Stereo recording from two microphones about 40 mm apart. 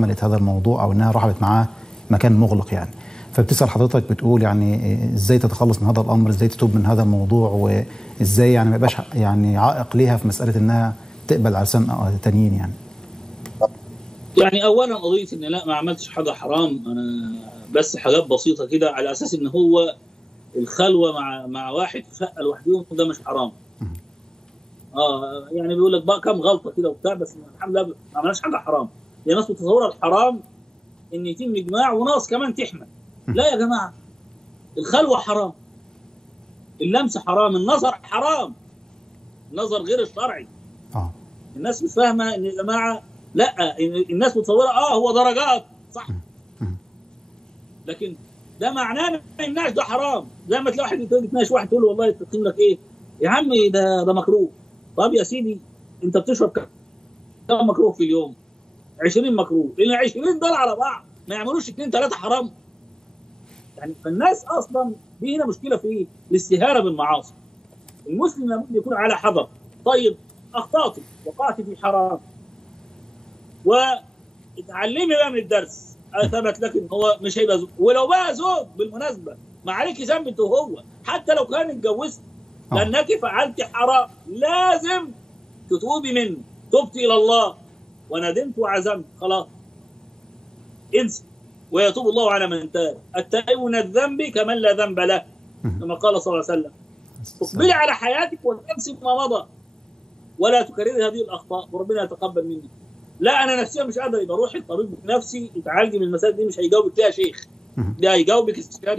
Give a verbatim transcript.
عملت هذا الموضوع او انها رحلت معاه مكان مغلق يعني. فبتسال حضرتك بتقول يعني ازاي تتخلص من هذا الامر، ازاي تتوب من هذا الموضوع، وازاي يعني ما يبقاش يعني عائق ليها في مساله انها تقبل عرسان تانيين يعني. يعني اولا قضيه ان لا ما عملتش حاجه حرام، انا بس حاجات بسيطه كده على اساس ان هو الخلوه مع مع واحد في شقه لوحدهم ده مش حرام. اه يعني بيقول لك بقى كام غلطه كده وبتاع، بس الحمد لله ما عملناش حاجه حرام. يا ناس متصوره الحرام ان يتم اجماع وناس كمان تحمل. لا يا جماعه، الخلوه حرام، اللمس حرام، النظر حرام، النظر غير الشرعي. اه الناس مش فاهمه ان يا جماعه لا، الناس متصوره اه هو درجات صح، لكن ده معناه ما يمنعش ده حرام. زي ما تلاقي واحد يتناقش واحد تقول له والله تقيم لك ايه يا عمي ده ده مكروه. طب يا سيدي انت بتشرب كم مكروه في اليوم؟ عشرين مكروه، ال عشرين دول على بعض ما يعملوش اثنين ثلاثه حرام يعني. فالناس اصلا دي هنا مشكله في ايه؟ الاستهانه بالمعاصي. المسلم لابد يكون على حذر. طيب اخطات وقعت في حرام واتعلمي بقى من الدرس، ثبت لك ان هو مش هيبقى زوج، ولو بقى زوج بالمناسبه ما عليك ذنب انت وهو، حتى لو كان اتجوزت لانك فعلت حرام لازم تتوبي منه. تبت الى الله وندمت وعزمت خلاص انسى، ويتوب الله على من تاب. التائب من الذنب كمن لا ذنب له كما قال صلى الله عليه وسلم. اقبلي على حياتك وتنسي ما مضى ولا تكرري هذه الاخطاء وربنا يتقبل منك. لا انا نفسيا مش قادر، يبقى روحي الطبيب نفسي اتعالجي من المسائل دي، مش هيجاوبك فيها شيخ، ده هيجاوبك استشاري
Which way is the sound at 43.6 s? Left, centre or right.
Centre.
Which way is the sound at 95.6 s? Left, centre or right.
Centre.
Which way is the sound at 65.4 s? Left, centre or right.
Centre.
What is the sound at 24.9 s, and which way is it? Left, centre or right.
A man's voice, centre.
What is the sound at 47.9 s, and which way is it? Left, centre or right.
A man's voice, centre.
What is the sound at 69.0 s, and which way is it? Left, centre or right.
A woman's voice, centre.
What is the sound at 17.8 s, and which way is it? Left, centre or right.
A man's voice, centre.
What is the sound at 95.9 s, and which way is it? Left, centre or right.
A man's voice, centre.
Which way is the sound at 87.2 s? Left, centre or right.
Centre.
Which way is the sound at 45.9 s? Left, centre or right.
Centre.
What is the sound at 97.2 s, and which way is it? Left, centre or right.
A man's voice, centre.